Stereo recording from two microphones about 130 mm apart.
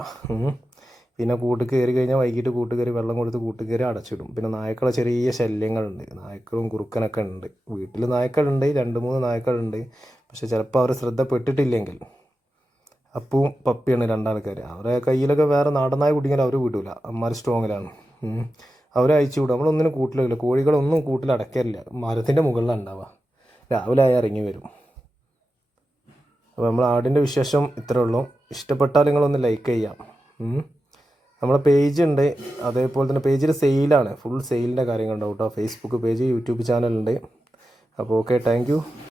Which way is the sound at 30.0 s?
10° left (ahead or behind).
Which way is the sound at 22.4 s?
15° left (ahead or behind).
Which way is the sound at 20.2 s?
10° left (ahead or behind).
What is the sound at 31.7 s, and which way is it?
Speech, centre (ahead or behind).